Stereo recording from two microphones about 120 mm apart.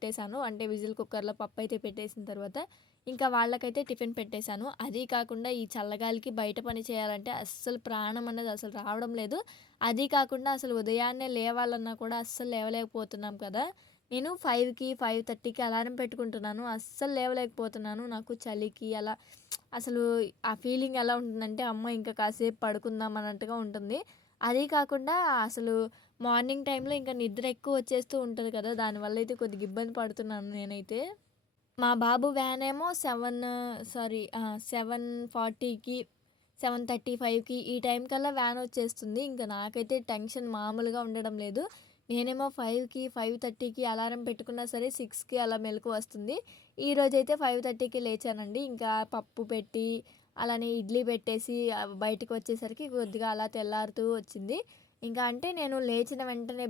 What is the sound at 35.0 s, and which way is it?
A woman's voice, 30° left (ahead or behind).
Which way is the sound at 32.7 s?
30° left (ahead or behind).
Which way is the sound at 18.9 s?
30° left (ahead or behind).